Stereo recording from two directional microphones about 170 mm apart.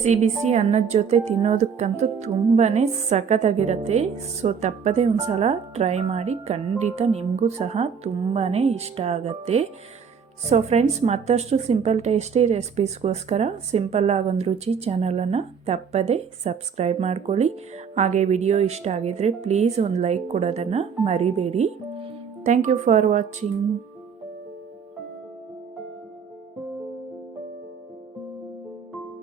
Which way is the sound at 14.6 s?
35° right (ahead or behind).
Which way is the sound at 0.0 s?
40° right (ahead or behind).